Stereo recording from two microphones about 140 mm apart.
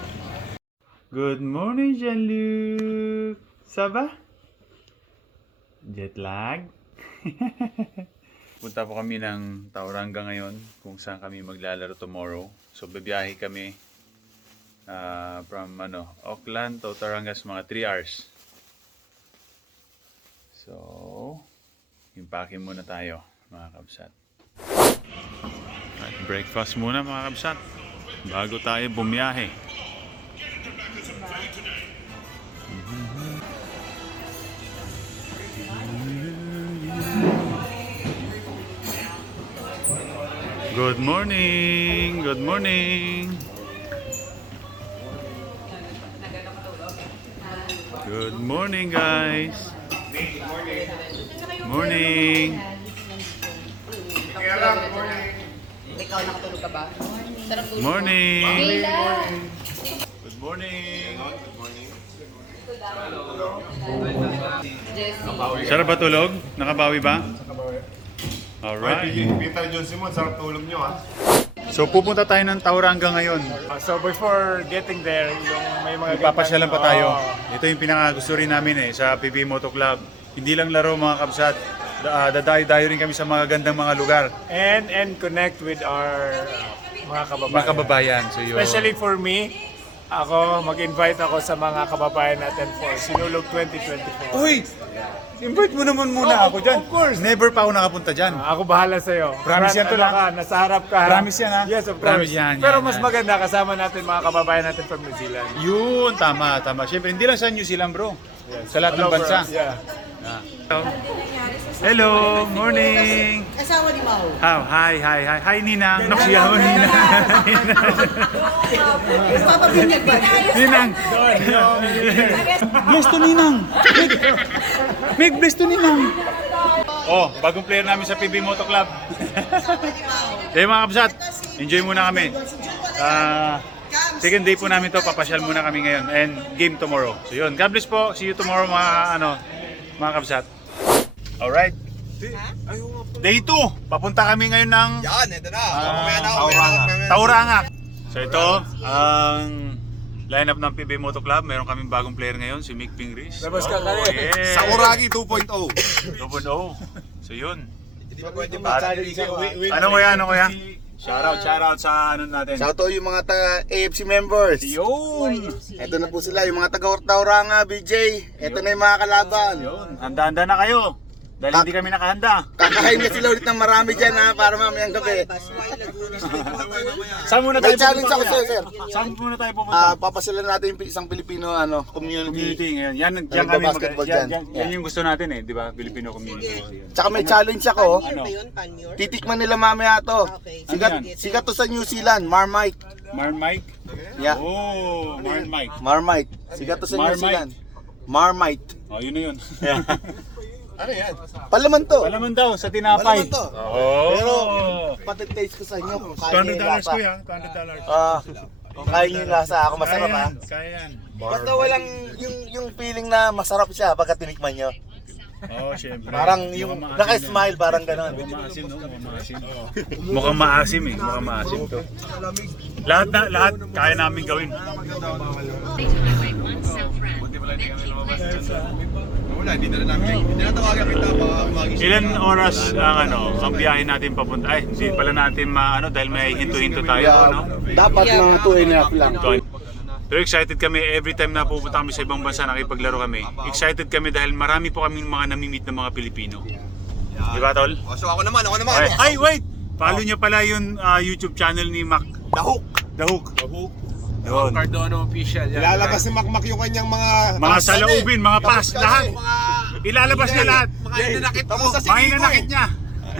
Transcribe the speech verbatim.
Good morning, Jean-Luc. Ça va? Jet lag? Punta po kami ng Tauranga ngayon kung saan kami maglalaro tomorrow. So bibiyahe kami uh, from ano, Auckland to Tauranga mga three hours. So, impake muna tayo mga kabsat. At breakfast muna mga kabsat bago tayo bumiyahe. Good morning! Good morning! Good morning, guys! Morning! Ikaw nakatulog ka ba? Morning! Good morning! Good morning! Sarap ba tulog? Nakabawi ba? Alright. Peter John Simon, sarap tulog nyo ha. So pupunta tayo ng Tauranga ngayon. Uh, so before getting there, yung may mga papasyalan pa tayo. Oh. Ito yung pinakagusto rin namin eh sa P B Moto Club. Hindi lang laro mga kabsat. Uh, dadayo-dayo rin kami sa mga gandang mga lugar. And and connect with our uh, mga kababayan. Mga kababayan. So, yun. Especially for me, ako mag-invite ako sa mga kababayan natin for Sinulog twenty twenty-four. Uy! Invite mo naman muna oh, ako dyan. Of course. Never pa ako nakapunta dyan. Uh, ako bahala sa'yo. Promise yan to lang. Ka, nasa harap ka. Promise yan ha? Yes, of course. Promise yan. Pero yan, mas yan. Maganda kasama natin mga kababayan natin from New Zealand. Yun, tama, tama. Siyempre, hindi lang sa New Zealand bro. Yes. Sa lahat ng bansa. Yeah. Yeah. Hello, morning. Asawa ni Mau. Oh, hi, hi, hi. Hi, Ninang. Noksiyaw, Ninang. Papabinyag ba? Ninang. Bless to Ninang. Big bless to Ninang. Oh, bagong player namin sa P B Moto Club. Hey mga kabsat, enjoy muna kami. Uh, second day po namin to, papasyal muna kami ngayon. And game tomorrow. So yun, God bless po. See you tomorrow mga, ano, mga kabsat. Alright. Day two. Papunta kami ngayon ng yan, ito na. Uh, Tauranga. Tauranga. So ito, ang lineup ng P B Moto Club. Meron kaming bagong player ngayon, si Mick Pingris. Labas ka oh, yeah. Sakuragi two point oh. two point oh. So yun. Hindi pa pwede mag-charity. Ano ko yan? Ano ko yan? Shoutout, shoutout sa ano natin. Shoutout yung mga taga-A F C members. Yun! Ito na po sila, yung mga taga-Tauranga, B J. Ito na yung mga kalaban. Yun. Handa-handa na kayo. Dahil hindi kami nakahanda. Kakain na sila ulit ng marami dyan ha, para mamayang gabi. Saan muna tayo pupunta? Ako sa'yo, sir. Saan muna tayo pupunta? Uh, papasilan natin yung isang Pilipino ano, community. Community ngayon. Yan, yan, kami mag- yan, yan, yan yung gusto natin eh, di ba? Filipino community. Tsaka may challenge ako. Ano? Titikman nila mamaya to. Sikat, sikat to sa New Zealand, Marmite. Marmite? Yeah. Oh, Marmite. Marmite. Sikat to sa New Zealand. Marmite. Oh, yun na yun. Yeah. Ano yan? Palaman to. Palaman daw sa tinapay. Palaman to. Oh. Pero pati-taste ko sa inyo kung kaya niyo yung lasa. two hundred dollars ko yan. two hundred dollars. Ah, kung kaya niyo yung lasa. Ako masarap ha. Kaya yan. Basta walang yung yung feeling na masarap siya pagka tinikman nyo. Oh, syempre. Parang yung naka-smile parang gano'n. Maasim no? Maasim. Mukhang maasim eh. Mukhang maasim to. Lahat na lahat kaya namin gawin. Buti pala hindi kami lumabas. Wala, hindi na namin. Hindi na tawagan kita baka magising. Ilan oras ang ano, ang biyahe natin papunta? Ay, hindi pala natin maano dahil may hinto-hinto tayo, no? Dapat mga two and a half lang. Pero excited kami every time na pupunta kami sa ibang bansa nakipaglaro kami. Excited kami dahil marami po kaming mga nami-meet ng mga Pilipino. Di ba, tol? Oh, so ako naman, ako naman. Ay, ay wait! Follow niyo pala yung uh, YouTube channel ni Mac. The Hook. The Hook. The Hook. Yun. Cardono official yan. Ilalabas ni Macmac yung kanyang mga mga salaubin, mga pass, lahat. Ilalabas niya lahat. Mga inanakit ko. Mga inanakit niya.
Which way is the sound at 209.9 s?
90° left.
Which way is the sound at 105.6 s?
30° left (ahead or behind).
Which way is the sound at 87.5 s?
30° left (ahead or behind).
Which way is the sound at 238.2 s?
85° right.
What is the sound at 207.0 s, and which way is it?
Speech, 90° left.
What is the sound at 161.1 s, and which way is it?
Speech, 35° left (ahead or behind).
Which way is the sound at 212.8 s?
5° right (ahead or behind).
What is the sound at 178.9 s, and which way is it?
Speech, 35° left (ahead or behind).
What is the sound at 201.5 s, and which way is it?
Speech, 25° right (ahead or behind).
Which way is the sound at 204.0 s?
25° right (ahead or behind).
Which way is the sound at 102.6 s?
10° right (ahead or behind).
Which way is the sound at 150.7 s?
5° left (ahead or behind).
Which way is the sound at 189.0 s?
10° right (ahead or behind).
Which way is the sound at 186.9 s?
20° right (ahead or behind).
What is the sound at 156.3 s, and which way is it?
Speech, 5° right (ahead or behind).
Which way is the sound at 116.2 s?
25° left (ahead or behind).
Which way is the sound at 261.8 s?
15° left (ahead or behind).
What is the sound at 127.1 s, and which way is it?
A man's voice, 10° right (ahead or behind).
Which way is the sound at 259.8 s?
10° left (ahead or behind).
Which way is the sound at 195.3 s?
75° left (ahead or behind).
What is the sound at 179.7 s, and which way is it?
Speech, 15° right (ahead or behind).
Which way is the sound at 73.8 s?
5° right (ahead or behind).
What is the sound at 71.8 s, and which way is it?
A man's voice, 30° left (ahead or behind).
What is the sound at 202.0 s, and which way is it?
Speech, 35° left (ahead or behind).